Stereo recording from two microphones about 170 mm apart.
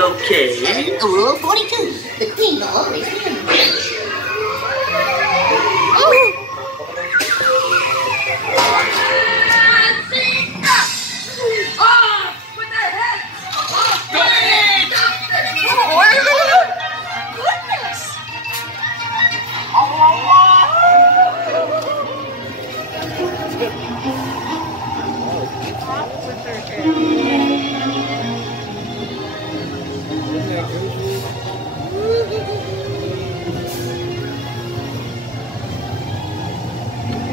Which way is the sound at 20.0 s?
40° right (ahead or behind).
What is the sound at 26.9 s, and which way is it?
Music, 45° right (ahead or behind).